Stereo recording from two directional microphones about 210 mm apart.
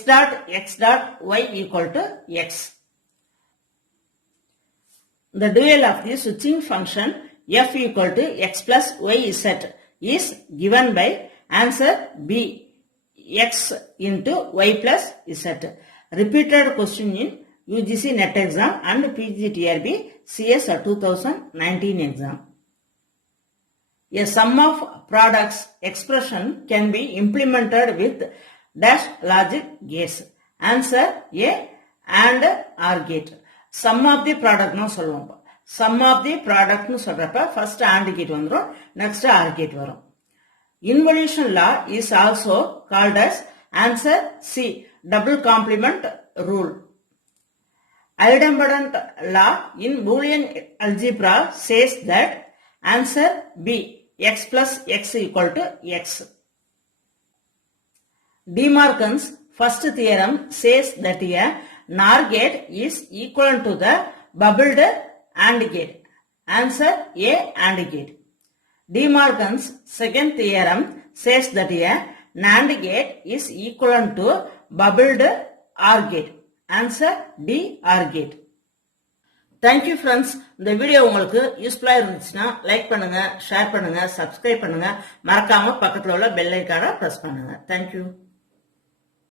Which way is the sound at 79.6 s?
55° left (ahead or behind).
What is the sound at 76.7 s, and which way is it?
Speech, 45° left (ahead or behind).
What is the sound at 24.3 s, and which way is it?
A woman's voice, 40° left (ahead or behind).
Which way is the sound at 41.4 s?
45° left (ahead or behind).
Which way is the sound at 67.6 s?
45° left (ahead or behind).